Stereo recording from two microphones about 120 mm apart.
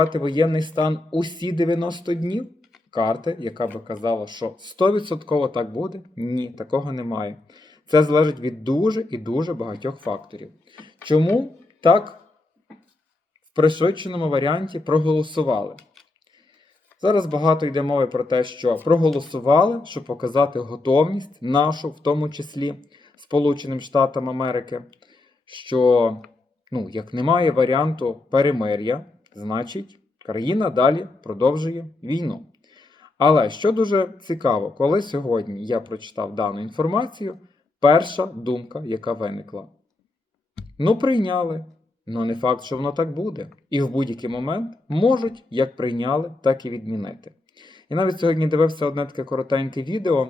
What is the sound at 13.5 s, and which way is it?
Speech, 40° right (ahead or behind).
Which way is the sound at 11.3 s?
45° right (ahead or behind).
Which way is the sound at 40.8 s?
45° right (ahead or behind).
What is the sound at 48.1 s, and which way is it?
Speech, 45° right (ahead or behind).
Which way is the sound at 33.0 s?
40° right (ahead or behind).